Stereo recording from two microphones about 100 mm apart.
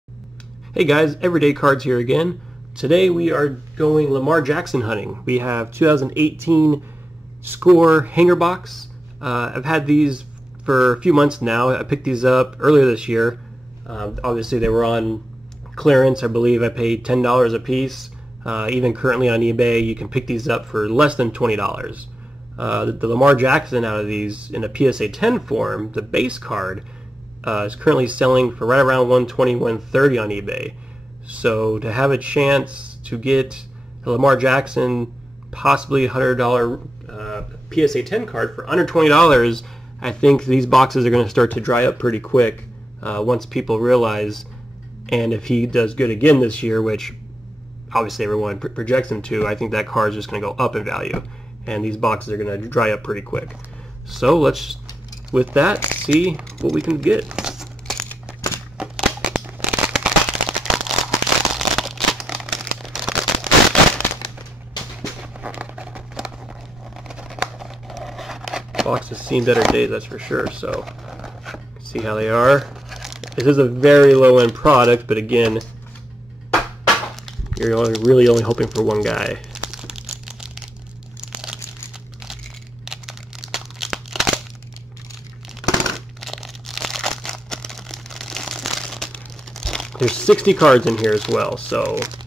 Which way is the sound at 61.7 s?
Centre (ahead or behind).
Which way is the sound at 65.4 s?
15° right (ahead or behind).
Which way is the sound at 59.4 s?
10° right (ahead or behind).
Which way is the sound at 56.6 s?
5° right (ahead or behind).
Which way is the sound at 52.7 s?
5° left (ahead or behind).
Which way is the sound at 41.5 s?
20° left (ahead or behind).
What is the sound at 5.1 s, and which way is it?
Speech, 20° right (ahead or behind).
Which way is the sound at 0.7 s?
Centre (ahead or behind).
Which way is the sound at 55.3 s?
15° right (ahead or behind).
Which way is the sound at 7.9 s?
15° right (ahead or behind).